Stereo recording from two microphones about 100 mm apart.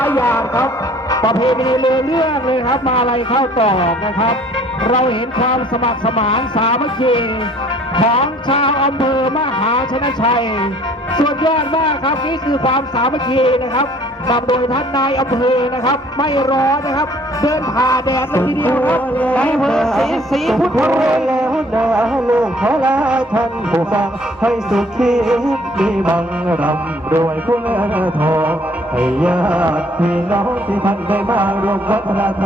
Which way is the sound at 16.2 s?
45° left (ahead or behind).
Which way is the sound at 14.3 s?
50° left (ahead or behind).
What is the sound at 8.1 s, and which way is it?
A man's voice, 75° left (ahead or behind).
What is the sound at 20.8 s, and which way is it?
Music, 15° right (ahead or behind).